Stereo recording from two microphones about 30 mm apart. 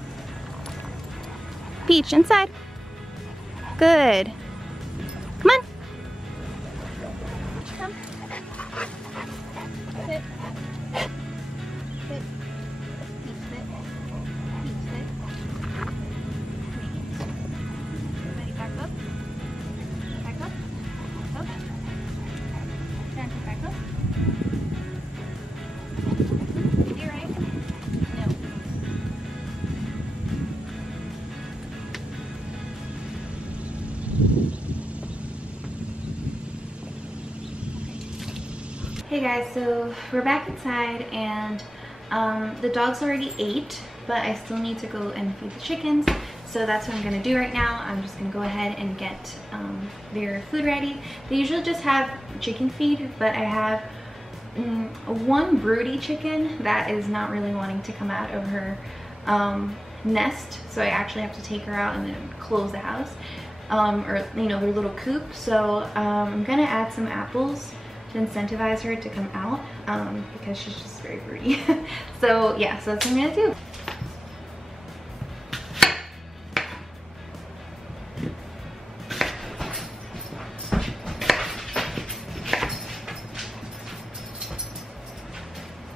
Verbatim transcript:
Peach, inside. Good. Come on. Come. Sit. Sit. Peach, sit. Peach, sit. Ready, back up. Back up. Up. Stand, back up. You right? No. Hey guys, so we're back inside and um, the dogs already ate, but I still need to go and feed the chickens. So that's what I'm gonna do right now. I'm just gonna go ahead and get um, their food ready. They usually just have chicken feed, but I have mm, one broody chicken that is not really wanting to come out of her um, nest. So I actually have to take her out and then close the house, um, or you know, their little coop. So um, I'm gonna add some apples to incentivize her to come out um, because she's just very broody. So yeah, so that's what I'm gonna do.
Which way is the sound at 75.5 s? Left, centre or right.
Centre.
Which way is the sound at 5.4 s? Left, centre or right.
Centre.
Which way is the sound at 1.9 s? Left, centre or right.
Centre.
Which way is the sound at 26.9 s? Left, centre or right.
Centre.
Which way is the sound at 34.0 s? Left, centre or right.
Right.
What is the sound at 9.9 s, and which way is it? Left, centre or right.
Music, centre.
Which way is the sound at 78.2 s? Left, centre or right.
Centre.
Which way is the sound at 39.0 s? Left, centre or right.
Centre.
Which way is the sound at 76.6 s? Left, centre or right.
Centre.